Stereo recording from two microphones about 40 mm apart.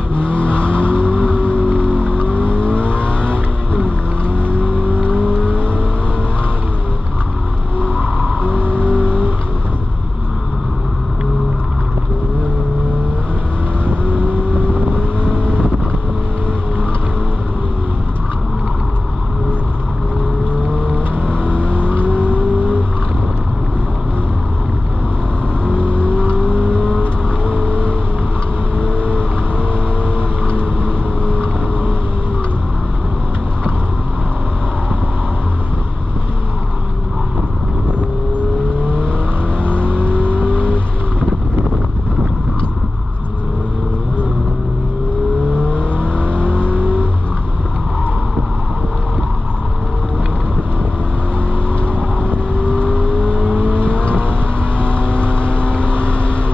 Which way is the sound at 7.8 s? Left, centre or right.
Left.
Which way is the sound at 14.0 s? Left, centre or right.
Left.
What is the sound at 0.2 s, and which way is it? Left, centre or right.
Vehicle, left.